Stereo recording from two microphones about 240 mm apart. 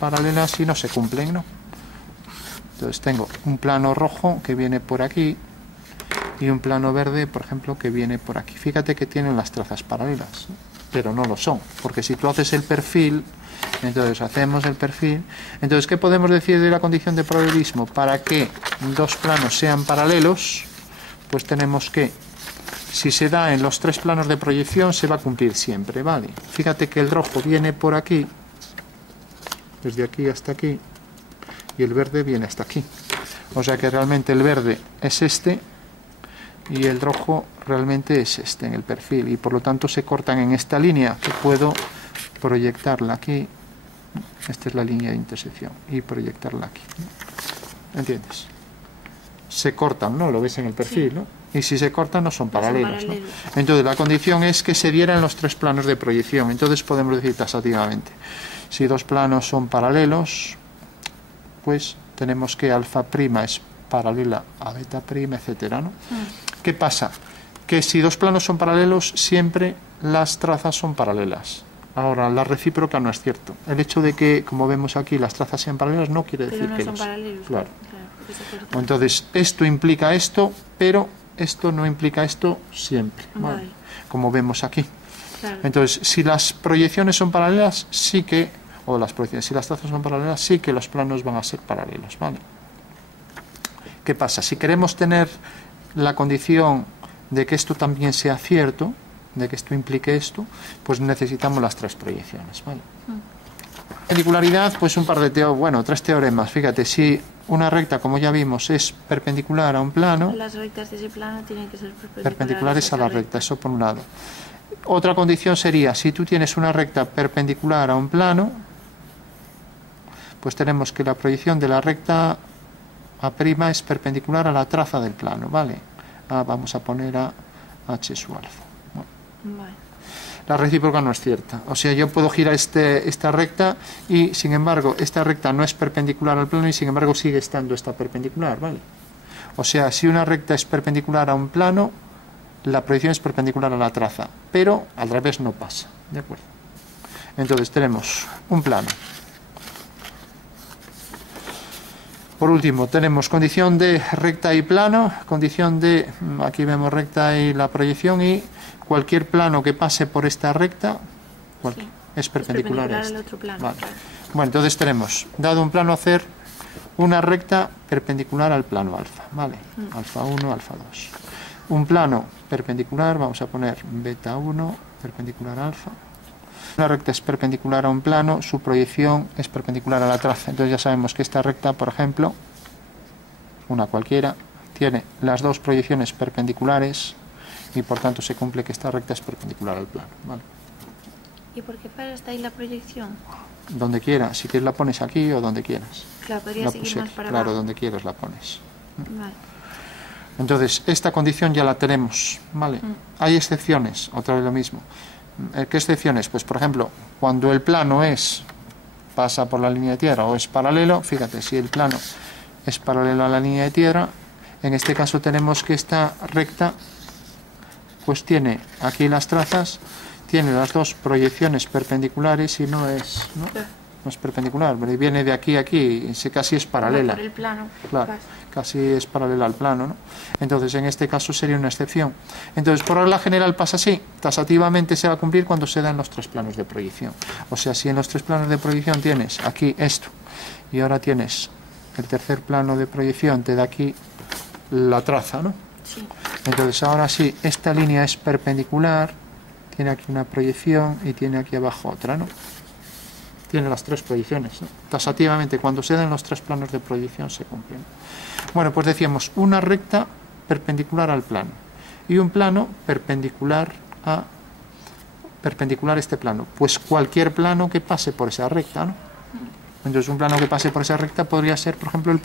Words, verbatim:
paralelas y no se cumplen, ¿no? Entonces tengo un plano rojo que viene por aquí y un plano verde, por ejemplo, que viene por aquí. Fíjate que tienen las trazas paralelas, pero no lo son, porque si tú haces el perfil, entonces hacemos el perfil, entonces ¿qué podemos decir de la condición de paralelismo? Para que dos planos sean paralelos, pues tenemos que, si se da en los tres planos de proyección, se va a cumplir siempre, ¿vale? Fíjate que el rojo viene por aquí, desde aquí hasta aquí, y el verde viene hasta aquí. O sea que realmente el verde es este y el rojo realmente es este en el perfil, y por lo tanto se cortan en esta línea, que puedo proyectarla aquí. Esta es la línea de intersección, y proyectarla aquí, ¿entiendes? Se cortan, ¿no? Lo ves en el perfil, sí. ¿no? Y si se cortan no son paralelos, ¿no? Entonces la condición es que se dieran los tres planos de proyección. Entonces podemos decir taxativamente, si dos planos son paralelos, pues tenemos que alfa prima es paralela a beta prima, etcétera, ¿no? Mm. ¿Qué pasa? Que si dos planos son paralelos, siempre las trazas son paralelas. Ahora, la recíproca no es cierto. El hecho de que, como vemos aquí, las trazas sean paralelas no quiere decir pero no que son paralelos. Claro. Claro, entonces, esto implica esto, pero esto no implica esto siempre, ¿vale? Vale. Como vemos aquí. Claro. Entonces, si las proyecciones son paralelas, sí que, o las proyecciones, si las trazas son paralelas, sí que los planos van a ser paralelos, ¿vale? ¿Qué pasa? Si queremos tener la condición de que esto también sea cierto, de que esto implique esto, pues necesitamos las tres proyecciones, ¿vale? Mm. Perpendicularidad, pues un par de teoremas, bueno, tres teoremas. Fíjate, si una recta, como ya vimos, es perpendicular a un plano, las rectas de ese plano tienen que ser perpendiculares, perpendiculares a la recta, recta, eso por un lado. Otra condición sería, si tú tienes una recta perpendicular a un plano, pues tenemos que la proyección de la recta A' es perpendicular a la traza del plano, ¿vale? Ah, vamos a poner a H sub alfa. Bueno. Vale. La recíproca no es cierta, o sea, yo puedo girar este, esta recta y, sin embargo, esta recta no es perpendicular al plano y, sin embargo, sigue estando esta perpendicular, ¿vale? O sea, si una recta es perpendicular a un plano, la proyección es perpendicular a la traza, pero al revés no pasa, ¿de acuerdo? Entonces tenemos un plano. Por último, tenemos condición de recta y plano, condición de, aquí vemos recta y la proyección, y cualquier plano que pase por esta recta cualquier, sí, es perpendicular, es perpendicular a este. Al otro plano, vale. Claro. Bueno, entonces tenemos, dado un plano, hacer una recta perpendicular al plano alfa, ¿vale? Mm. Alfa uno, alfa dos. Un plano perpendicular, vamos a poner beta uno, perpendicular a alfa. Una recta es perpendicular a un plano, su proyección es perpendicular a la traza. Entonces ya sabemos que esta recta, por ejemplo, una cualquiera, tiene las dos proyecciones perpendiculares y por tanto se cumple que esta recta es perpendicular al plano, ¿vale? ¿Y por qué para está ahí la proyección? Donde quiera, si quieres la pones aquí o donde quieras. Claro, podría la seguir más para Claro, abajo. Donde quieras la pones. Vale. Entonces, esta condición ya la tenemos, ¿vale? Mm. Hay excepciones, otra vez lo mismo. ¿Qué excepciones? Pues, por ejemplo, cuando el plano es pasa por la línea de tierra o es paralelo, fíjate, si el plano es paralelo a la línea de tierra, en este caso tenemos que esta recta pues tiene aquí las trazas, tiene las dos proyecciones perpendiculares y no es no, no es perpendicular, viene de aquí a aquí, casi es paralela. Por el plano. Claro, casi es paralela al plano, ¿no? Entonces, en este caso sería una excepción. Entonces, por regla general pasa así. Taxativamente se va a cumplir cuando se dan los tres planos de proyección. O sea, si en los tres planos de proyección tienes aquí esto, y ahora tienes el tercer plano de proyección, te da aquí la traza, ¿no? Sí. Entonces, ahora sí, esta línea es perpendicular, tiene aquí una proyección y tiene aquí abajo otra, ¿no? Tiene las tres proyecciones, ¿no? Taxativamente, cuando se dan los tres planos de proyección se cumplen. Bueno, pues decíamos una recta perpendicular al plano y un plano perpendicular a perpendicular a este plano. Pues cualquier plano que pase por esa recta, ¿no? Entonces un plano que pase por esa recta podría ser, por ejemplo, el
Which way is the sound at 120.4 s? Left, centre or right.
Centre.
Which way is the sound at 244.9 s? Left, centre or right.
Centre.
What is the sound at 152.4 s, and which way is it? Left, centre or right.
Speech, centre.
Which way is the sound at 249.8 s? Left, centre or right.
Centre.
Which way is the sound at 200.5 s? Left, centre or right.
Centre.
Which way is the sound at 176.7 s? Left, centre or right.
Centre.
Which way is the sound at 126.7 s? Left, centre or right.
Centre.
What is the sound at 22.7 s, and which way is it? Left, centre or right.
Speech, centre.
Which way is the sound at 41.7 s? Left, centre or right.
Centre.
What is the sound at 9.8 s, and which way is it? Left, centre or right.
Speech, centre.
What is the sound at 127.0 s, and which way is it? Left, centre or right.
Speech, centre.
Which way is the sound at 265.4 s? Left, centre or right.
Centre.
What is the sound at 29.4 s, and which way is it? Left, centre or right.
Speech, centre.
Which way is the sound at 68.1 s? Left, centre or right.
Centre.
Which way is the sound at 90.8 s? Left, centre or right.
Centre.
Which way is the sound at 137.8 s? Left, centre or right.
Centre.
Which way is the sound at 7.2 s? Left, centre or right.
Centre.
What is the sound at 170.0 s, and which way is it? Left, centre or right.
Speech, centre.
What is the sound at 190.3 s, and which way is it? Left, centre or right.
Speech, centre.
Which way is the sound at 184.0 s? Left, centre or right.
Centre.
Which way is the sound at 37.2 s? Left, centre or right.
Right.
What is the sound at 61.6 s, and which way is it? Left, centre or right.
Speech, centre.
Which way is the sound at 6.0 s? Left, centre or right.
Centre.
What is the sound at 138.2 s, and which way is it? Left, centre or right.
Speech, centre.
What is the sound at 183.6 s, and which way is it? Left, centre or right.
Speech, right.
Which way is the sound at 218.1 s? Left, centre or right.
Centre.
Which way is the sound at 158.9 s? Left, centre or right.
Centre.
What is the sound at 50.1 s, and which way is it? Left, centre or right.
Speech, centre.